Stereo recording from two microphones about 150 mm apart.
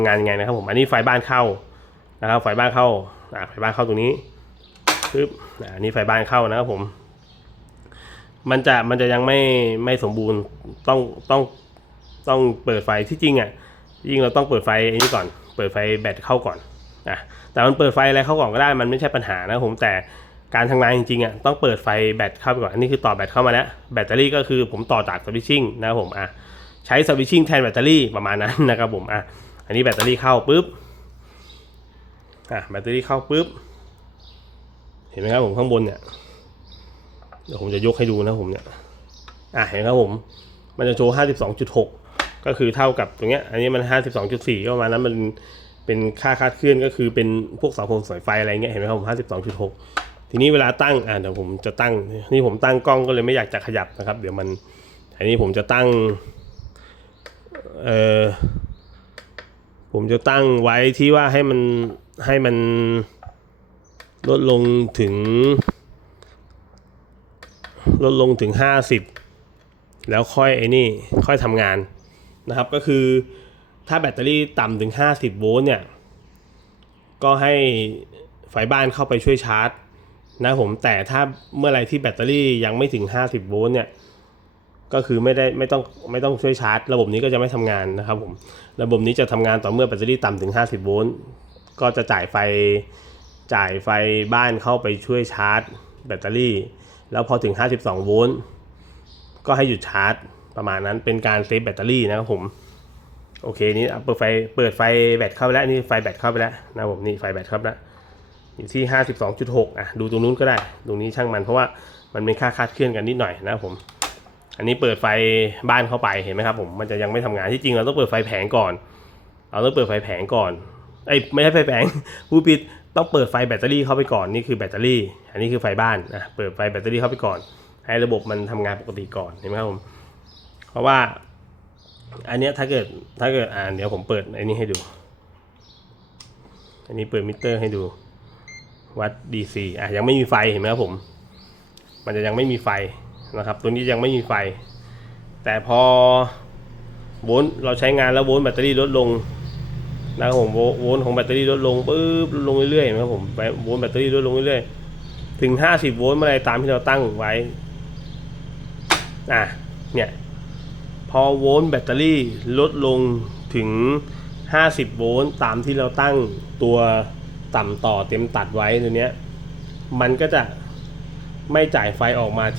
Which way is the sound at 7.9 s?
10° right (ahead or behind).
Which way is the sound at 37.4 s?
50° right (ahead or behind).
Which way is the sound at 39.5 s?
20° right (ahead or behind).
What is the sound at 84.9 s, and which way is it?
A man's voice, 25° right (ahead or behind).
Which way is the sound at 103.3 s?
20° left (ahead or behind).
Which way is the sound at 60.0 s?
90° right.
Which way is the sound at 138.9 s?
15° right (ahead or behind).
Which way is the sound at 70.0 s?
90° right.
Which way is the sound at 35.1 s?
40° right (ahead or behind).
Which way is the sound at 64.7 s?
90° right.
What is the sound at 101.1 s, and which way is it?
Speech, 35° right (ahead or behind).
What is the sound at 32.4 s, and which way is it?
Speech, 15° right (ahead or behind).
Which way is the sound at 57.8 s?
75° right (ahead or behind).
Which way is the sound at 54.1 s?
45° right (ahead or behind).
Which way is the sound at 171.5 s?
30° right (ahead or behind).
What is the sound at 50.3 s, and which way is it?
Speech, 45° right (ahead or behind).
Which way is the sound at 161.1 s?
10° left (ahead or behind).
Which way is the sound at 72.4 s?
45° right (ahead or behind).